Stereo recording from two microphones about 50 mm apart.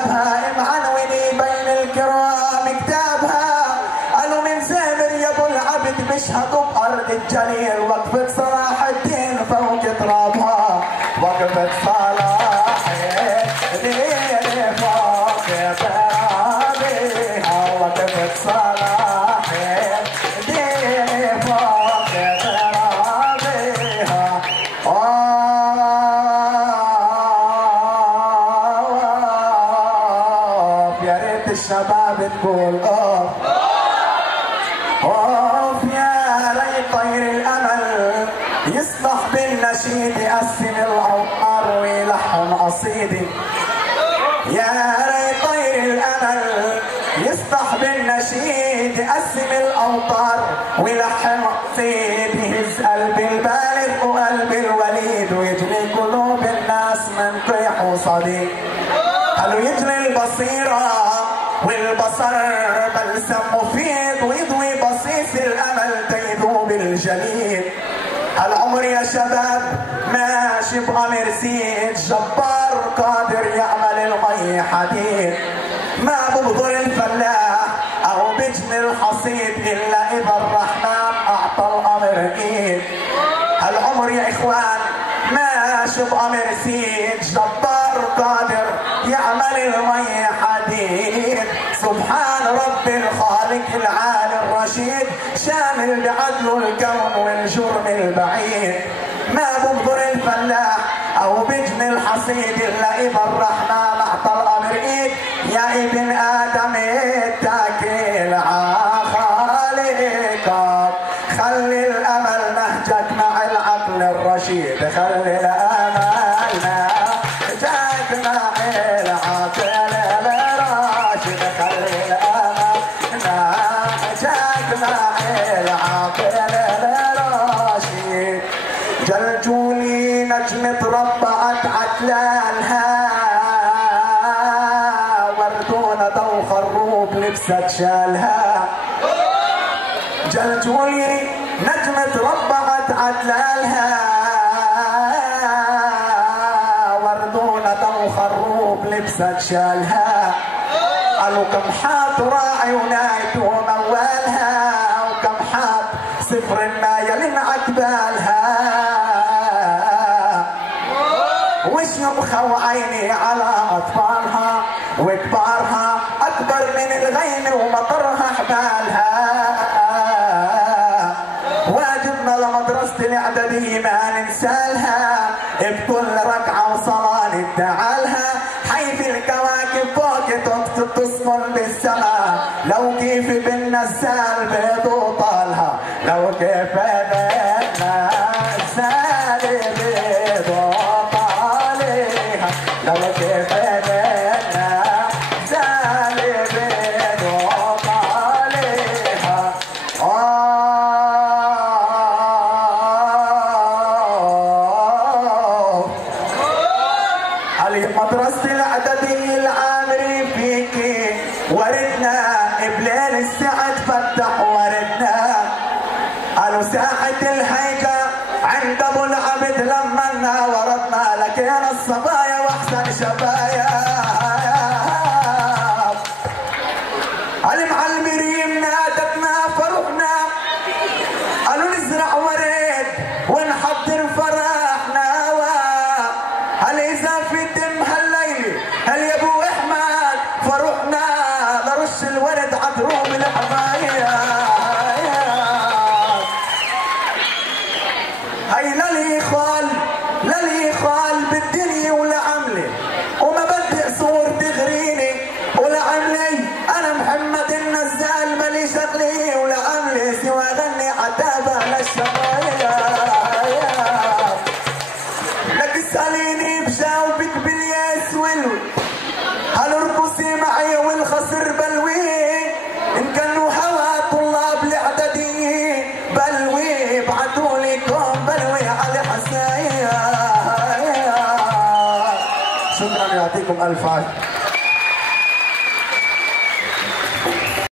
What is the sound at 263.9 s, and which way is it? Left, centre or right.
Music, centre.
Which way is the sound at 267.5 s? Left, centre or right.
Right.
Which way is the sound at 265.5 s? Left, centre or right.
Right.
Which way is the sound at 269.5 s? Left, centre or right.
Right.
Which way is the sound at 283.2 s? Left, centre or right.
Right.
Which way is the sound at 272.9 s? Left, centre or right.
Right.